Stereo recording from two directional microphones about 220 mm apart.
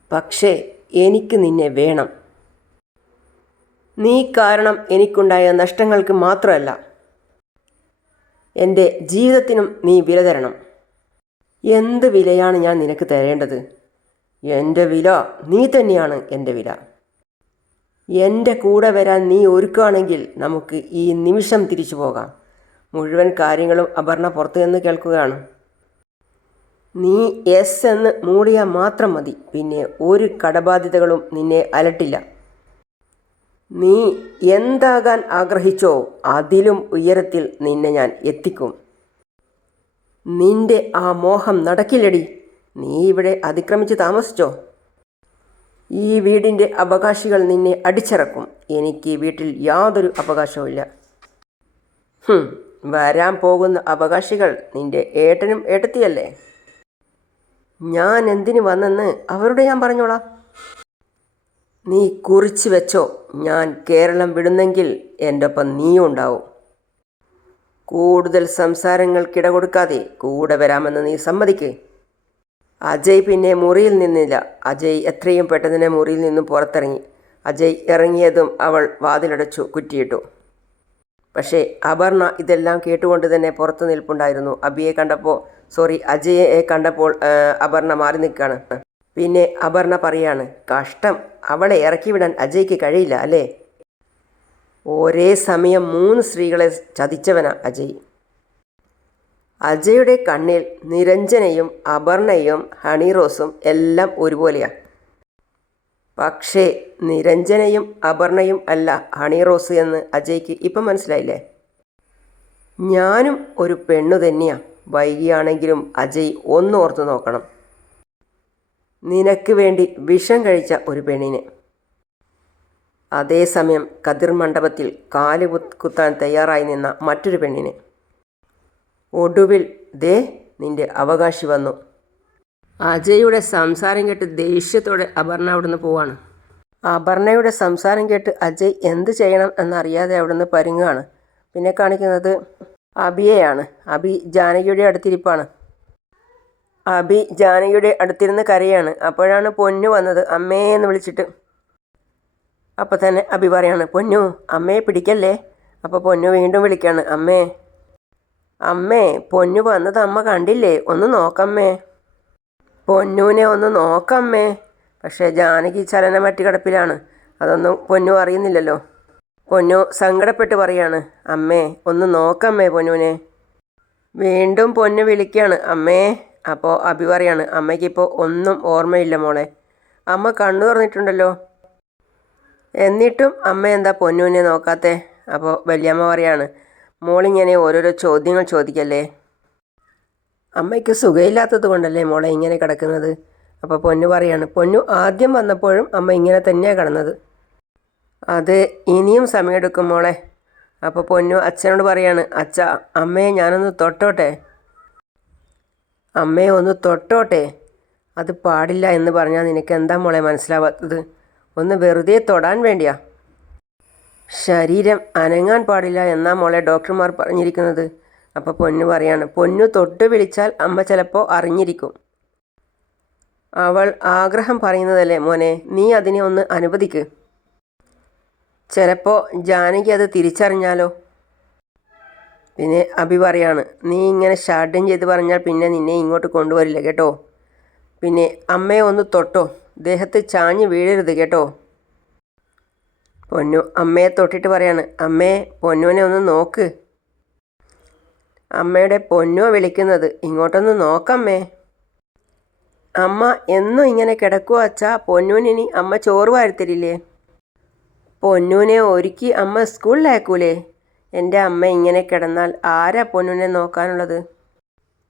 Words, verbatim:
പക്ഷേ എനിക്ക് നിന്നെ വേണം. നീ കാരണം എനിക്കുണ്ടായ നഷ്ടങ്ങൾക്ക് മാത്രമല്ല, എൻ്റെ ജീവിതത്തിനും നീ വില തരണം. എന്ത് വിലയാണ് ഞാൻ നിനക്ക് തരേണ്ടത്? എൻ്റെ വില നീ തന്നെയാണ് എൻ്റെ വില. എൻ്റെ കൂടെ വരാൻ നീ ഒരുക്കുകയാണെങ്കിൽ നമുക്ക് ഈ നിമിഷം തിരിച്ചു പോകാം. മുഴുവൻ കാര്യങ്ങളും അപർണ പുറത്തു നിന്ന് കേൾക്കുകയാണ്. നീ എസ് എന്ന് മൂടിയാൽ മാത്രം മതി, പിന്നെ ഒരു കടബാധ്യതകളും നിന്നെ അലട്ടില്ല. നീ എന്താകാൻ ആഗ്രഹിച്ചോ അതിലും ഉയരത്തിൽ നിന്നെ ഞാൻ എത്തിക്കും. നിന്റെ ആ മോഹം നടക്കില്ലടി. നീ ഇവിടെ അതിക്രമിച്ച് താമസിച്ചോ? ഈ വീടിൻ്റെ അവകാശികൾ നിന്നെ അടിച്ചിറക്കും. എനിക്ക് വീട്ടിൽ യാതൊരു അവകാശവുമില്ല. വരാൻ പോകുന്ന അവകാശികൾ നിന്റെ ഏട്ടനും ഏട്ടത്തിയല്ലേ? ഞാൻ എന്തിനു വന്നെന്ന് അവരോട് ഞാൻ പറഞ്ഞോളാം. നീ കുറിച്ച് വെച്ചോ, ഞാൻ കേരളം വിടുന്നെങ്കിൽ എൻ്റെ ഒപ്പം നീയും ഉണ്ടാവും. കൂടുതൽ സംസാരങ്ങൾക്കിട കൊടുക്കാതെ കൂടെ വരാമെന്ന് നീ സമ്മതിക്ക്. അജയ് പിന്നെ മുറിയിൽ നിന്നില്ല. അജയ് എത്രയും പെട്ടെന്ന് മുറിയിൽ നിന്നും പുറത്തിറങ്ങി. അജയ് ഇറങ്ങിയതും അവൾ വാതിലടച്ചു കുറ്റിയിട്ടു. പക്ഷേ അപർണ ഇതെല്ലാം കേട്ടുകൊണ്ട് തന്നെ പുറത്തു നിൽപ്പുണ്ടായിരുന്നു. അബിയെ കണ്ടപ്പോൾ സോറി അജയെ കണ്ടപ്പോൾ അപർണ മാറി നിൽക്കുകയാണ്. പിന്നെ അപർണ പറയാണ്, കഷ്ടം, അവളെ ഇറക്കി വിടാൻ അജയ്ക്ക് കഴിയില്ല അല്ലേ? ഒരേ സമയം മൂന്ന് സ്ത്രീകളെ ചതിച്ചവനാ അജയ്. അജയുടെ കണ്ണിൽ നിരഞ്ജനയും അപർണയും ഹണിറോസും എല്ലാം ഒരുപോലെയാണ്. പക്ഷേ നിരഞ്ജനയും അപർണയും അല്ല ഹണിറോസ് എന്ന് അജയ്ക്ക് ഇപ്പം മനസ്സിലായില്ലേ? ഞാനും ഒരു പെണ്ണു തന്നെയാണ്. വൈകിയാണെങ്കിലും അജയ് ഒന്ന് ഓർത്തു നോക്കണം. നിനക്ക് വേണ്ടി വിഷം കഴിച്ച ഒരു പെണ്ണിനെ. അതേസമയം കതിർ മണ്ഡപത്തിൽ കാല് കുത്താൻ തയ്യാറായി നിന്ന മറ്റൊരു പെണ്ണിനെ. ഒടുവിൽ ദേ നിന്റെ അവകാശി വന്നു. അജയുടെ സംസാരം കേട്ട് ദേഷ്യത്തോടെ അപർണ അവിടുന്ന് പോവാണ്. അപർണയുടെ സംസാരം കേട്ട് അജയ് എന്ത് ചെയ്യണം എന്നറിയാതെ അവിടുന്ന് പരുങ്ങാണ്. പിന്നെ കാണിക്കുന്നത് അബിയെയാണ്. അബി ജാനകിയുടെ അടുത്തിരിപ്പാണ്. അബി ജാനകിയുടെ അടുത്തിരുന്ന് കരയാണ്. അപ്പോഴാണ് പൊന്നു വന്നത്. അമ്മേ എന്ന് വിളിച്ചിട്ട്. അപ്പോൾ തന്നെ അബി പറയാണ്, പൊന്നു അമ്മയെ പിടിക്കല്ലേ. അപ്പോൾ പൊന്നു വീണ്ടും വിളിക്കുകയാണ്, അമ്മേ അമ്മേ പൊന്നു വന്നത് അമ്മ കണ്ടില്ലേ, ഒന്ന് നോക്കമ്മേ, പൊന്നുവിനെ ഒന്ന് നോക്കമ്മേ. പക്ഷേ ജാനകി ചലനമറ്റ് കിടപ്പിലാണ്. അതൊന്നും പൊന്നു അറിയുന്നില്ലല്ലോ. പൊന്നു സങ്കടപ്പെട്ട് പറയാണ്, അമ്മേ ഒന്ന് നോക്കമ്മേ പൊന്നുവിനെ. വീണ്ടും പൊന്നു വിളിക്കുകയാണ്, അമ്മേ. അപ്പോൾ അബി പറയാണ്, അമ്മയ്ക്കിപ്പോൾ ഒന്നും ഓർമ്മയില്ല മോളെ, അമ്മ കണ്ണു തുറന്നിട്ടുണ്ടല്ലോ, എന്നിട്ടും അമ്മ എന്താ പൊന്നുവിനെ നോക്കാത്തേ? അപ്പോൾ വല്യമ്മ പറയാണ്, മോളിങ്ങനെ ഓരോരോ ചോദ്യങ്ങൾ ചോദിക്കല്ലേ, അമ്മയ്ക്ക് സുഖമില്ലാത്തത് കൊണ്ടല്ലേ മോളെ ഇങ്ങനെ കിടക്കുന്നത്. അപ്പോൾ പൊന്നു പറയാണ്, പൊന്നു ആദ്യം വന്നപ്പോഴും അമ്മ ഇങ്ങനെ തന്നെയാണ് കിടന്നത്, അത് ഇനിയും സമയമെടുക്കും മോളെ. അപ്പോൾ പൊന്നു അച്ഛനോട് പറയാണ്, അച്ഛ അമ്മയെ ഞാനൊന്ന് തൊട്ടോട്ടെ, അമ്മയെ ഒന്ന് തൊട്ടോട്ടെ. അത് പാടില്ല എന്ന് പറഞ്ഞാൽ നിനക്ക് എന്താ മോളെ മനസ്സിലാവാത്തത്? ഒന്ന് വെറുതെ തൊടാൻ വേണ്ടിയാ, ശരീരം അനങ്ങാൻ പാടില്ല എന്നാ മോളെ ഡോക്ടർമാർ പറഞ്ഞിരിക്കുന്നത്. അപ്പോൾ പൊന്നു പറയാണ്, പൊന്നു തൊട്ട് വിളിച്ചാൽ അമ്മ ചിലപ്പോൾ അറിഞ്ഞിരിക്കും. അവൾ ആഗ്രഹം പറയുന്നതല്ലേ മോനെ, നീ അതിനെ ഒന്ന് അനുവദിക്ക്. ചിലപ്പോൾ ജാനകി അത് തിരിച്ചറിഞ്ഞാലോ. പിന്നെ അബി പറയാണ്, നീ ഇങ്ങനെ ഷാർഡൻ ചെയ്ത് പറഞ്ഞാൽ പിന്നെ നിന്നെ ഇങ്ങോട്ട് കൊണ്ടുവരില്ല കേട്ടോ. പിന്നെ അമ്മയെ ഒന്ന് തൊട്ടോ, ദേഹത്ത് ചാഞ്ഞ് വീഴരുത് കേട്ടോ. പൊന്നു അമ്മയെ തൊട്ടിട്ട് പറയാണ്, അമ്മേ പൊന്നുവിനെ ഒന്ന് നോക്ക്. അമ്മയുടെ പൊന്നോ വിളിക്കുന്നത്, ഇങ്ങോട്ടൊന്ന് നോക്കമ്മേ. അമ്മ എന്നും ഇങ്ങനെ കിടക്കുവോ അച്ഛാ? പൊന്നുവിനി അമ്മ ചോറ് വാരിത്തരില്ലേ? പൊന്നുവിനെ ഒരുക്കി അമ്മ സ്കൂളിലാക്കൂലേ? എൻ്റെ അമ്മ ഇങ്ങനെ കിടന്നാൽ ആരാ പൊന്നുവിനെ നോക്കാനുള്ളത്?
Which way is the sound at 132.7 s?
15° left (ahead or behind).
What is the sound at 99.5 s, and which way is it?
Speech, 15° left (ahead or behind).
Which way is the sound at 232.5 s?
15° left (ahead or behind).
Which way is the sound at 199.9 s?
20° left (ahead or behind).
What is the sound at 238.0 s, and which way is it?
A woman's voice, 20° left (ahead or behind).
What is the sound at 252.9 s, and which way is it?
Speech, 15° left (ahead or behind).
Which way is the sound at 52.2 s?
5° left (ahead or behind).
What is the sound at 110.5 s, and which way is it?
Speech, 10° left (ahead or behind).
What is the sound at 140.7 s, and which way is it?
A woman's voice, 10° left (ahead or behind).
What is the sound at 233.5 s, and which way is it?
Speech, centre (ahead or behind).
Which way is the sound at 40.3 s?
15° left (ahead or behind).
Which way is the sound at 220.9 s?
20° left (ahead or behind).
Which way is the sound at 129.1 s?
10° left (ahead or behind).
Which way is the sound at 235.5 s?
Centre (ahead or behind).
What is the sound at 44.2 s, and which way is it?
Speech, 10° left (ahead or behind).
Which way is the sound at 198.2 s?
20° left (ahead or behind).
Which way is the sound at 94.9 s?
10° left (ahead or behind).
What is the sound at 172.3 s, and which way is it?
A woman's voice, 15° left (ahead or behind).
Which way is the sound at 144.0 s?
15° right (ahead or behind).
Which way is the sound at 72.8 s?
10° left (ahead or behind).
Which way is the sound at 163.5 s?
Centre (ahead or behind).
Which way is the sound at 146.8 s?
15° left (ahead or behind).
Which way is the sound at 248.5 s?
15° left (ahead or behind).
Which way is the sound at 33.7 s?
15° left (ahead or behind).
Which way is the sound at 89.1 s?
10° left (ahead or behind).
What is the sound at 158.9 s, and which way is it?
A woman's voice, 15° left (ahead or behind).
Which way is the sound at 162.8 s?
15° left (ahead or behind).